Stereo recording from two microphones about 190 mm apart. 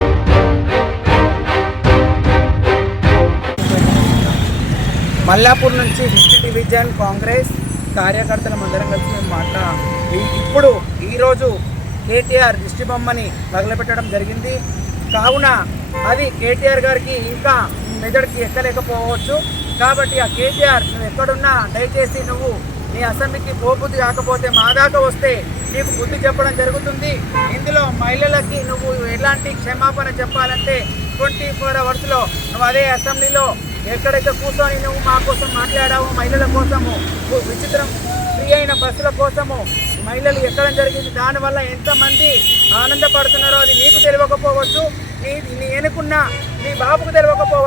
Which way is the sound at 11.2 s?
15° right (ahead or behind).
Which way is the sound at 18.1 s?
10° right (ahead or behind).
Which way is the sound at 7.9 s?
15° right (ahead or behind).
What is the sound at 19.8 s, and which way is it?
Speech, 10° right (ahead or behind).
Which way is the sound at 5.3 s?
15° right (ahead or behind).